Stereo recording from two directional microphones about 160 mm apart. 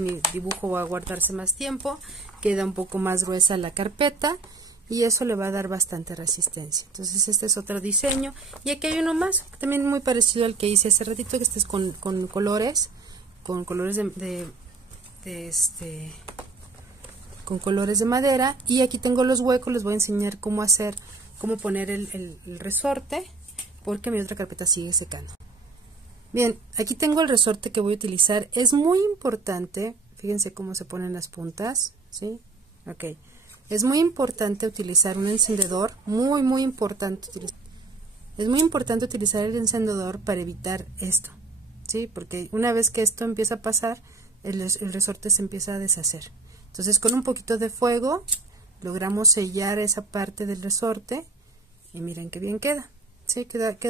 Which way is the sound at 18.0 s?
20° right (ahead or behind).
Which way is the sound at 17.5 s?
30° right (ahead or behind).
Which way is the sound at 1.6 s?
Centre (ahead or behind).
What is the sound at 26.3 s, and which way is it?
Speech, 20° right (ahead or behind).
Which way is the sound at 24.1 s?
15° right (ahead or behind).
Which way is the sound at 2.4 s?
5° right (ahead or behind).